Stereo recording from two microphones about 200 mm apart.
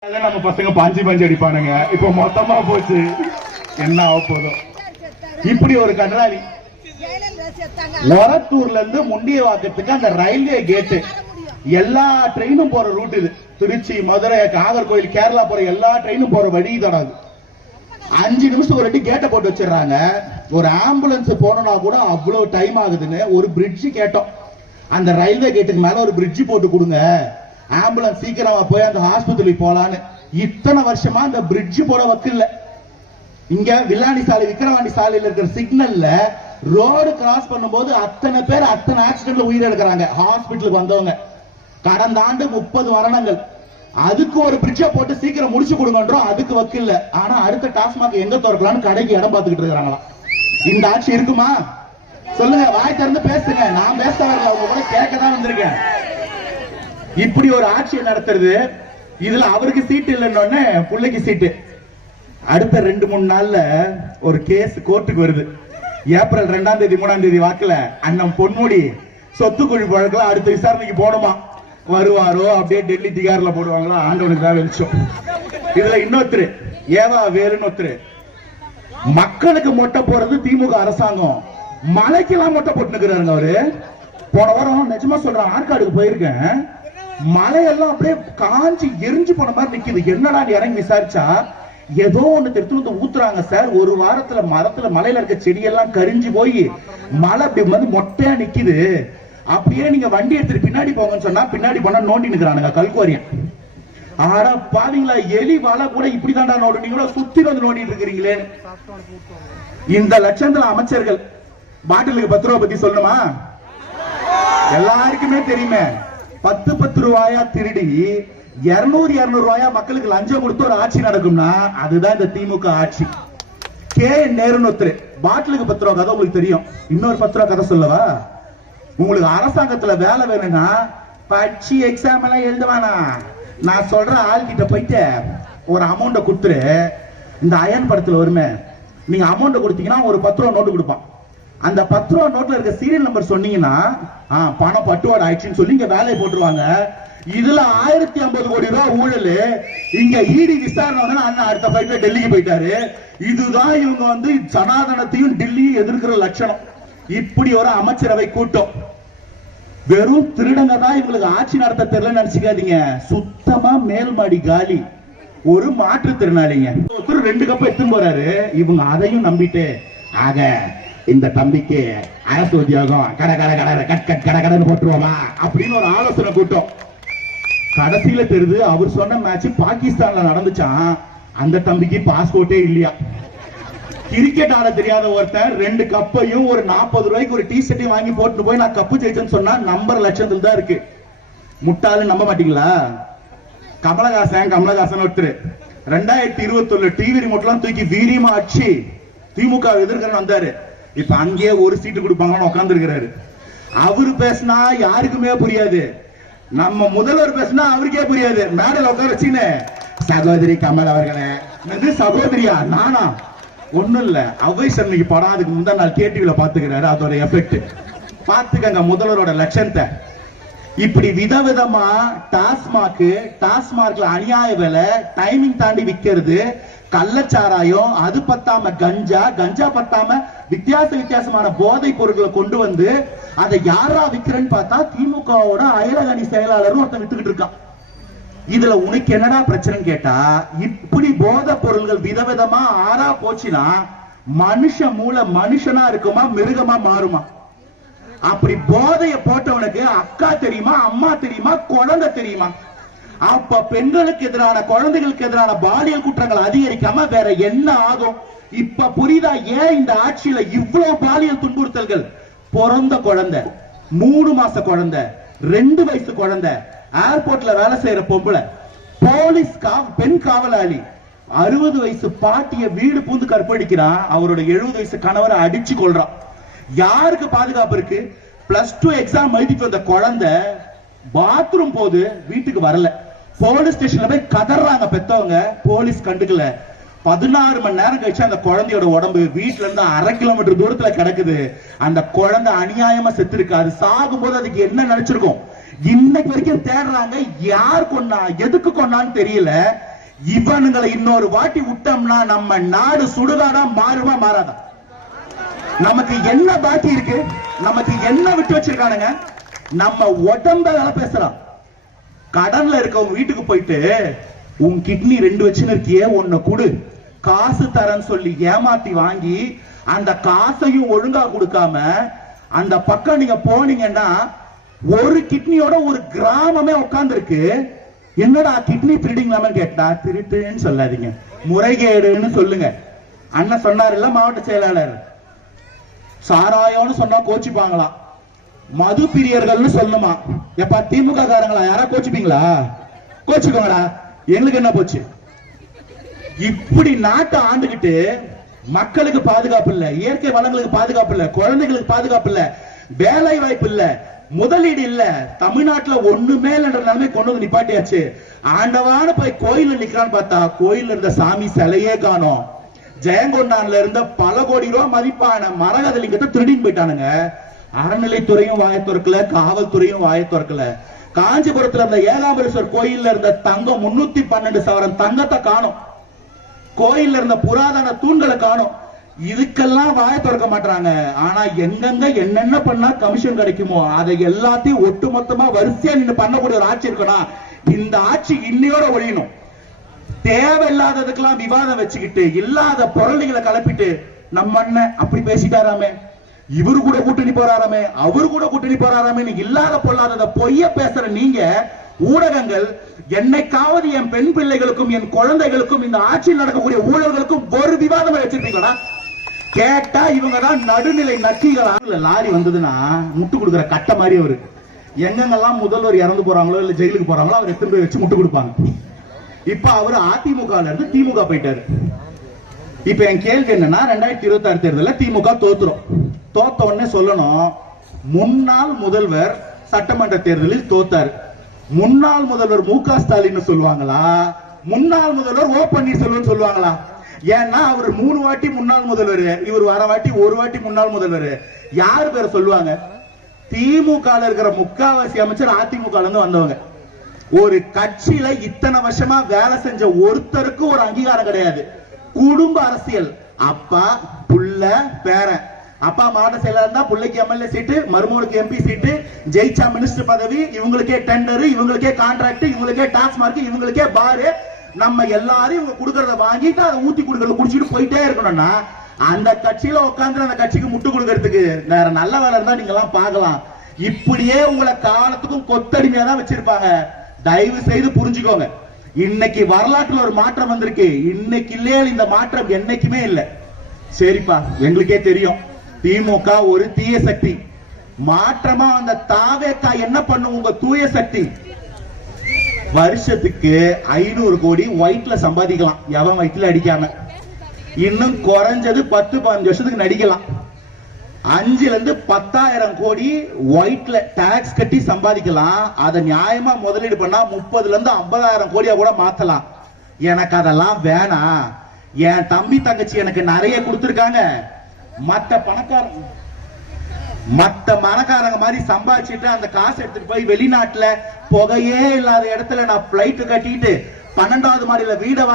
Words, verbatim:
நம்ம பசங்க பாஞ்சி பாஞ்சி அடிப்பானுங்க. இப்ப மொத்தமா போச்சு, என்ன ஆக போதும். இப்படி ஒரு கண்ணாடி ஒரத்தூர்ல இருந்து முண்டியவாக்கத்துக்கு அந்த ரயில்வே கேட்டு, எல்லா ட்ரெயினும் போற ரூட் இது. திருச்சி, மதுரை, நாகர்கோவில், கேரளா போற எல்லா ட்ரெயினும் போற வழி தடாது. அஞ்சு நிமிஷத்துக்கு ஒரு வாட்டி கேட்டை போட்டு வச்சிடறாங்க. ஒரு ஆம்புலன்ஸ் போனோம்னா கூட அவ்வளவு டைம் ஆகுதுன்னு ஒரு பிரிட்ஜ் கேட்டோம். அந்த ரயில்வே கேட்டுக்கு மேல ஒரு பிரிட்ஜ் போட்டு கொடுங்க, ஆம்புலன்ஸ் சீக்கிரமா போய் அந்த ஹாஸ்பிட்டலுக்கு போலான்னு. இத்தனை வருஷமா அந்த பிரிட்ஜ் போட வக்கில்ல. இங்க வில்லாண்டி சாலை, விக்கிரவாண்டி சாலையில இருக்கிற சிக்னல்ல ரோடு கிராஸ் பண்ணும்போது அத்தனை பேர் அத்தனை ஆக்சிடென்ட்ல உயிரிழக்கிறாங்க ஹாஸ்பிட்டலுக்கு வந்தவங்க. கடந்த ஆண்டு முப்பது மரணங்கள். அதுக்கு ஒரு பிரிட்ஜை போட்டு சீக்கிரம் முடிச்சு கொடுங்கன்றோம், அதுக்கு வக்கில்ல. ஆனா அடுத்த டாஸ்மாக் எங்க திறக்கலாம்னு கடைக்கு இடம் பார்த்துக்கிட்டு இருக்காங்களா. இந்த ஆட்சி இருக்குமா சொல்லுங்க, வாய் திறந்து பேசுங்க. நான் பேச வரல, அவங்க கூட கேட்கதான் வந்திருக்கேன். இப்படி ஒரு ஆட்சியை நடத்துறது. இதுல அவருக்கு சீட்டு இல்லைன்னு பிள்ளைக்கு சீட்டு. அடுத்த ரெண்டு மூணு நாள்ல ஒரு கேஸ் கோர்ட்டுக்கு வருது. ஏப்ரல் ரெண்டாம் தேதி மூணாம் தேதி வாக்குல அண்ணன் பொன்முடி சொத்து குழி வழக்குல அடுத்த விசாரணைக்கு போடுமா. வருவாரோ அப்படியே டெல்லி திகார்ல போடுவாங்களோ, ஆண்டவனுக்கு தான் வெளிச்சம். இதுல இன்னொருத்தரு ஏவா வேறுன்னு ஒருத்தரு, மக்களுக்கு மொட்டை போறது திமுக அரசாங்கம், மலைக்கெல்லாம் மொட்டை போட்டுக்கிறாருங்க அவரு. போன வாரம் நிஜமா சொல்றேன், ஆற்காடுக்கு போயிருக்கேன். மலையெல்லாம் அப்படியே காஞ்சி எரிஞ்சு போன மாதிரி நிக்குது. என்னடா இறங்கி விசாரிச்சா ஏதோ ஒண்ணு திருத்து ஊத்துறாங்க சார். ஒரு வாரத்துல மரத்துல மலையில இருக்க செடியெல்லாம் கரிஞ்சு போய் மலை அப்படி வந்து மொட்டையா நிக்குது. அப்படியே நீங்க வண்டி எடுத்துட்டு பின்னாடி போங்கன்னு சொன்னா பின்னாடி போனா நோண்டி நிக்கிறானுங்க கல்குவாரியம். ஆடா பாவீங்களா, எலி வாழை கூட இப்படிதான்டா நோண்டு, நீங்க சுத்தி வந்து நோண்டிட்டு இருக்கிறீங்களே. இந்த லட்சத்துல அமைச்சர்கள் பாட்டிலுக்கு பத்து ரூபா பத்தி சொல்லணுமா? எல்லாருக்குமே தெரியுமே. பத்து பத்து ரூபாயா திருடி இருநூறு இருநூறு ரூபாயா மக்களுக்கு லஞ்சம் கொடுத்து ஒரு ஆட்சி நடக்கும்னா அதுதான் இந்த திமுக ஆட்சி. கே நேருன்னு ஒருத்தர் பாட்டிலுக்கு பத்து ரூபா கதை உங்களுக்கு தெரியும். இன்னொரு பத்து ரூபா கதை சொல்லவா? உங்களுக்கு அரசாங்கத்துல வேலை வேணும்னா பட்சி எக்ஸாம் எல்லாம் எழுதுவானா, நான் சொல்ற ஆள் கிட்ட போயிட்டு ஒரு அமௌண்ட கொடுத்துரு. இந்த அயன் படத்துல வருமே, நீங்க அமௌண்ட் கொடுத்தீங்கன்னா ஒரு பத்து ரூபா நோட்டு கொடுப்பான். அந்த பத்து ரூபா நோட்ல இருக்க சீரியல் நம்பர் சொன்னீங்கன்னா பணம் பட்டுவாடு ஆயிடுச்சுன்னு சொல்லி இங்க வேலையை போட்டுருவாங்க. இதுல ஆயிரத்தி ஐம்பது கோடி ரூபாய் ஊழல். இங்க ஈடி விசாரணை அண்ணா அடுத்த ஃபிளைட்ல டெல்லிக்கு போயிட்டாரு. இதுதான் இவங்க வந்து சனாதனத்தையும் டெல்லியும் எதிர்க்கிற லட்சணம். இப்படி ஒரு அமைச்சரவை கூட்டம். வெறும் திருடங்க தான் இவங்களுக்கு ஆட்சி நடத்த தெரியல நினைச்சுக்காதீங்க. சுத்தமா மேல்மாடி காலி. ஒரு மாற்றுத்திறனாளிங்க ஒருத்தர் ரெண்டு கப்ப எடுத்து போறாரு. இவங்க அதையும் நம்பிட்டு ஆக இந்த தம்பிக்கு அரசு உத்தியோகம் கடை கடை கடை கட் கட் கடை கடைன்னு போட்டுருவோமா அப்படின்னு ஒரு ஆலோசனை கூட்டம். கடைசியில தெரியுது அவர் சொன்ன மேட்ச் பாகிஸ்தான்ல நடந்துச்சான். அந்த தம்பிக்கு பாஸ்போர்ட்டே இல்லையா. கிரிக்கெட் ஆட தெரியாத ஒருத்தன் ரெண்டு கப்பையும் ஒரு நாற்பது ரூபாய்க்கு ஒரு டி ஷர்ட்டையும் வாங்கி போட்டு போய் நான் கப்பு ஜெயிச்சேன்னு சொன்னா நம்பர் லட்சத்தில் தான் இருக்கு. முட்டாளு நம்ப மாட்டீங்களா? கமலஹாசன் கமலஹாசன் ஒருத்தர் ரெண்டாயிரத்தி இருபத்தி ஒண்ணு டிவி ரிமோட்லாம் தூக்கி வீரியமா ஆட்சி திமுக எதிர்க்கிறன்னு வந்தாரு. இப்ப அங்கேயே ஒரு சீட்டு கொடுப்பாங்கன்னு உட்கார்ந்து இருக்கிறாரு. அவரு பேசினா யாருக்குமே புரியாது, நம்ம முதல்வர் பேசினா அவருக்கே புரியாது. மேடையில் உட்கார வச்சுன்னு சகோதரி கமல் அவர்களே, சகோதரியா நானா ஒண்ணும் இல்ல அவை சன்னைக்கு படம் அதுக்கு முந்தா நாள் கேடிவில பாத்துக்கிறாரு. அதோட எஃபெக்ட் பாத்துக்கங்க முதல்வரோட லட்சணத்தை. இப்படி விதவிதமா டாஸ்மாக் டாஸ்மாக்ல அநியாய விலை, டைமிங் தாண்டி விக்கிறது, கள்ளச்சாராயம், அது பத்தாம கஞ்சா, கஞ்சா பத்தாம வித்தியாச வித்தியாசமான போதை பொருட்களை கொண்டு வந்து அதை யாரா விக்கிறேன்னு பார்த்தா திமுகவோட அயலகணி செயலாளரும் ஒருத்தன் வித்துக்கிட்டு இருக்கான். இதுல உனக்கு என்னடா பிரச்சனைன்னு கேட்டா, இப்படி போதை பொருள்கள் விதவிதமா ஆறா போச்சுன்னா மனுஷ மூளை மனுஷனா இருக்குமா மிருகமா மாறுமா? அப்படி போதைய போட்டவனுக்கு அக்கா தெரியுமா, அம்மா தெரியுமா, குழந்தை தெரியுமா? அப்ப பெண்களுக்கு எதிரான குழந்தைகளுக்கு எதிரான பாலியல் குற்றங்கள் அதிகரிக்காம வேற என்ன ஆகும்? இப்ப புரியுதா ஏன் இந்த ஆட்சியில இவ்வளவு பாலியல் துன்புறுத்தல்கள்? பிறந்த குழந்தை, மூணு மாச குழந்தை, ரெண்டு வயசு குழந்தை, ஏர்போர்ட்ல வேலை செய்யற பொம்பளை, போலீஸ் பெண் காவலாளி, அறுபது வயசு பாட்டிய வீடு பூந்து கற்பழிக்கிறான், அவரோட எழுபது வயசு கணவரை அடிச்சு கொள்றான். யாருக்கு பாதுகாப்பு இருக்கு? பிளஸ் டூ எக்ஸாம் எழுதிட்டு வந்த குழந்தை பாத்ரூம் போது வீட்டுக்கு வரல, போலீஸ் ஸ்டேஷன்ல போய் கதறாங்க பெத்தவங்க, போலீஸ் கண்டுக்கல. பதினாறு மணி நேரம் கழிச்சு அந்த குழந்தையோட உடம்பு வீட்டுல இருந்து அரை கிலோமீட்டர் தூரத்துல கிடக்குது. அந்த குழந்தை அநியாயமா செத்து இருக்கு. அது சாகும் போது அதுக்கு என்ன நினைச்சிருக்கும்? இன்னைக்கு வரைக்கும் தேடுறாங்க, யார் கொண்டா எதுக்கு கொண்டான்னு தெரியல. இவனுங்களை இன்னொரு வாட்டி விட்டோம்னா நம்ம நாடு சுடுகாடா மாறுமா மாறாதா? நமக்கு என்ன பாக்கி இருக்கு? நமக்கு என்ன விட்டு வச்சிருக்கானுங்க? நம்ம உடம்ப பேசுறான். கடன்ல இருக்கவங்க வீட்டுக்கு போயிட்டு உன் கிட்னி ரெண்டு வச்சுன்னு இருக்கியே ஒன்னு கொடு, காசு தரன்னு சொல்லி ஏமாத்தி வாங்கி அந்த காசையும் ஒழுங்கா கொடுக்காம அந்த பக்கம் நீங்க போனீங்கன்னா ஒரு கிட்னியோட ஒரு கிராமமே உட்கார்ந்து இருக்கு. என்னடா கிட்னி திருடிங்களாம கேட்டா திருட்டுன்னு சொல்லாதீங்க, முறைகேடுன்னு சொல்லுங்க. அண்ணன் சொன்னார் இல்ல மாவட்ட செயலாளர், சாராயம்னு சொன்னா கோச்சிப்பாங்களாம், மது பிரியர்கள்னு சொல்லணுமா. எப்பா திமுக காரங்களா யாரா கோச்சிப்பீங்களா? கோச்சிக்கோங்கடா, எங்களுக்கு என்ன போச்சு? இப்படி நாட்டை ஆண்டுகிட்டு மக்களுக்கு பாதுகாப்பு இல்ல, இயற்கை வளங்களுக்கு பாதுகாப்பு இல்ல, குழந்தைகளுக்கு பாதுகாப்பு இல்ல, வேலை வாய்ப்பு இல்ல, முதலீடு இல்ல, தமிழ்நாட்டுல ஒண்ணுமே என்ற நிலைமை கொண்டு வந்து நிப்பாட்டியாச்சு. ஆண்டவான போய் கோயில்ல நிக்கிறான்னு பார்த்தா கோயில்ல இருந்த சாமி சிலையே காணோம். ஜெயங்கொண்டான்ல இருந்த பல கோடி ரூபாய் மதிப்பான மரகதலிங்கத்தை திருடின்னு போயிட்டானுங்க. அறநிலைத்துறையும் வாய திறக்கல, காவல்துறையும் வாய திறக்கல. காஞ்சிபுரத்துல இருந்த ஏகாம்பரேஸ்வரர் கோயில்ல இருந்த தங்கம் முன்னூத்தி பன்னெண்டு சவரன் தங்கத்தை காணும். கோயில்ல இருந்த புராதன தூண்களை காணும். இதுக்கெல்லாம் வாய திறக்க மாட்டாங்க. ஆனா எங்கெங்க என்னென்ன பண்ணா கமிஷன் கிடைக்குமோ அதை எல்லாத்தையும் ஒட்டுமொத்தமா வரிசையா நின்று பண்ணக்கூடிய ஒரு ஆட்சி இருக்கணும். இந்த ஆட்சி இன்னையோட ஒழியணும். தேவையில்லாததுக்கெல்லாம் விவாதம் வச்சுக்கிட்டு இல்லாத பொருளிகளை கலப்பிட்டு நம்ம அண்ணன் அப்படி பேசிட்டாராமே, இவரு கூட கூட்டணி போறாராமே, அவரு கூட கூட்டணி போறாராமே, இல்லாத பொல்லாதத பொய்ய பேசுற நீங்க ஊடகங்கள் என்னைக்காவது என் பெண் பிள்ளைகளுக்கும் என் குழந்தைகளுக்கும் இந்த ஆட்சியில் நடக்கக்கூடிய ஊழல்களுக்கும் ஒரு விவாதம் வச்சிருப்பீங்களா? கேட்டா இவங்க தான் நடுநிலை நக்கிகளா. லாரி வந்ததுன்னா முட்டு கொடுக்குற கட்ட மாதிரி அவரு எங்கெங்கெல்லாம் முதல்வர் இறந்து போறாங்களோ இல்ல ஜெயிலுக்கு போறாங்களோ அவர் எத்தனை பேர் வச்சு முட்டு கொடுப்பாங்க. இப்ப அவரு அதிமுக இருந்து திமுக போயிட்டாரு. இப்ப என் கேள்வி என்னன்னா, ரெண்டாயிரத்தி இருபத்தி ஆறு தேர்தலில் திமுக தோத்துரும். தோத்த உடனே சொல்லணும், முன்னாள் முதல்வர் சட்டமன்ற தேர்தலில் தோத்தார். முன்னாள் முதல்வர் மு க ஸ்டாலின் சொல்லுவாங்களா, முன்னாள் முதல்வர் ஓ பன்னீர்செல்வம் சொல்லுவாங்களா? ஏன்னா அவர் மூணு வாட்டி முன்னாள் முதல்வர், இவர் வர வாட்டி ஒரு வாட்டி முன்னாள் முதல்வர். யாரு பேர சொல்லுவாங்க? திமுக இருக்கிற முக்காவாசி அமைச்சர் அதிமுக இருந்து வந்தவங்க. ஒரு கட்சியில இத்தனை வருஷமா வேலை செஞ்ச ஒருத்தருக்கு ஒரு அங்கீகாரம் கிடையாது. குடும்ப அரசியல், அப்பா புள்ள பேரன், அப்பா மாவட்ட செயலர் இருந்தா பிள்ளைக்கு எம்எல்ஏ சீட்டு, மருமகளுக்கு எம்பி சீட்டு, ஜெயிச்சா மினிஸ்டர் பதவி, இவங்களுக்கே டெண்டர், இவங்களுக்கே கான்ட்ராக்ட், இவங்களுக்கே டாக்ஸ் மார்க், இவங்களுக்கே பாரு. நம்ம எல்லாரும் இவங்க கொடுக்கறத வாங்கிட்டு அதை ஊத்தி கொடுக்கறத குடிச்சிட்டு போயிட்டே இருக்கணும்னா அந்த கட்சியில உட்காந்து அந்த கட்சிக்கு முட்டு கொடுக்கறதுக்கு வேற நல்ல வேலை இருந்தா நீங்க எல்லாம் பார்க்கலாம். இப்படியே உங்களை காலத்துக்கும் கொத்தடிமையா தான் வச்சிருப்பாங்க. தயவு செய்து புரிஞ்சுக்கோங்க. இன்னைக்கு வரலாற்றுல ஒரு மாற்றம் வந்திருக்கு. இன்னைக்கு இல்லையா இந்த மாற்றம் என்னைக்குமே இல்லை. சரிப்பா, எங்களுக்கே தெரியும் திமுக ஒரு தீய சக்தி. மாற்றமா அந்த தாவேக்கா என்ன பண்ணும்? உங்க தூய சக்தி வருஷத்துக்கு ஐநூறு கோடி ஒயிட்ல சம்பாதிக்கலாம், எவன் வயிற்றுல அடிக்காம. இன்னும் குறைஞ்சது பத்து பதினஞ்சு வருஷத்துக்கு நடிக்கலாம். அஞ்சுல இருந்து பத்தாயிரம் கோடி ஒயிட்ல டாக்ஸ் கட்டி சம்பாதிக்கலாம். அதை நியாயமா முதலீடு பண்ணா முப்பதுல இருந்து ஐம்பதாயிரம் கோடியா கூட மாத்தலாம். எனக்கு அதெல்லாம் வேணாம். என் தம்பி தங்கச்சி எனக்கு நிறைய கொடுத்திருக்காங்க. மத்த பணக்காரங்க மத்த மனக்காரங்க மாதிரி சம்பாதிச்சுட்டு அந்த காசு எடுத்துட்டு போய் வெளிநாட்டுல புகையே இல்லாத இடத்துல நான் பிளைட் கட்டிட்டு பன்னெண்டாவது மாடியில வீட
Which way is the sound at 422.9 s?
65° right (ahead or behind).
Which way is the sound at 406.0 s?
60° right (ahead or behind).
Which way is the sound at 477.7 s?
65° right (ahead or behind).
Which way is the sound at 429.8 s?
65° right (ahead or behind).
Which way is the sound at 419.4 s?
65° right (ahead or behind).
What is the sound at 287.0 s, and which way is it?
A man's voice, 65° right (ahead or behind).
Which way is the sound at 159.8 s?
65° right (ahead or behind).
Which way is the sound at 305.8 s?
60° right (ahead or behind).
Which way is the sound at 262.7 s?
65° right (ahead or behind).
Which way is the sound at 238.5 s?
60° right (ahead or behind).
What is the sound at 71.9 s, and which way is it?
A man's voice, 65° right (ahead or behind).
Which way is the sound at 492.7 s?
65° right (ahead or behind).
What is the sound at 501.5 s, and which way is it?
A man's voice, 65° right (ahead or behind).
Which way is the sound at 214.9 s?
65° right (ahead or behind).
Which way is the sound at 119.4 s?
65° right (ahead or behind).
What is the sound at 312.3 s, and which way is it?
A man's voice, 65° right (ahead or behind).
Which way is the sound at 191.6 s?
65° right (ahead or behind).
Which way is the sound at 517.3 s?
65° right (ahead or behind).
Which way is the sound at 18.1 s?
50° right (ahead or behind).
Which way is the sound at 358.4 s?
65° right (ahead or behind).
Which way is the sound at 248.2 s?
60° right (ahead or behind).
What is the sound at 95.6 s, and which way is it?
A man's voice, 60° right (ahead or behind).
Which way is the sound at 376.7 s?
65° right (ahead or behind).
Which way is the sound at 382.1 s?
65° right (ahead or behind).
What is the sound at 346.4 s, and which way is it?
A man's voice, 65° right (ahead or behind).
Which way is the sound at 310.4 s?
60° right (ahead or behind).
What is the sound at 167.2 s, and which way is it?
A man's voice, 55° right (ahead or behind).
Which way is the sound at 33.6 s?
50° right (ahead or behind).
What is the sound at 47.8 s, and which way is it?
A man's voice, 50° right (ahead or behind).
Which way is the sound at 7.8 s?
50° right (ahead or behind).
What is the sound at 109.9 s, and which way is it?
A man's voice, 65° right (ahead or behind).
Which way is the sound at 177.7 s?
55° right (ahead or behind).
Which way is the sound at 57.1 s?
60° right (ahead or behind).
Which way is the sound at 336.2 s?
65° right (ahead or behind).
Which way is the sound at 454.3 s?
60° right (ahead or behind).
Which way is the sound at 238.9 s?
60° right (ahead or behind).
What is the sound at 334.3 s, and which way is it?
A man's voice, 60° right (ahead or behind).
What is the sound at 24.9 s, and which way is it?
A man's voice, 50° right (ahead or behind).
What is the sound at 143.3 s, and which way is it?
A man's voice, 60° right (ahead or behind).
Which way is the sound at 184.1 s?
60° right (ahead or behind).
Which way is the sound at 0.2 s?
40° right (ahead or behind).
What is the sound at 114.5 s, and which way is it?
A man's voice, 65° right (ahead or behind).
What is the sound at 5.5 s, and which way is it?
Speech, 55° right (ahead or behind).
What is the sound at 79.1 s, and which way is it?
A man's voice, 65° right (ahead or behind).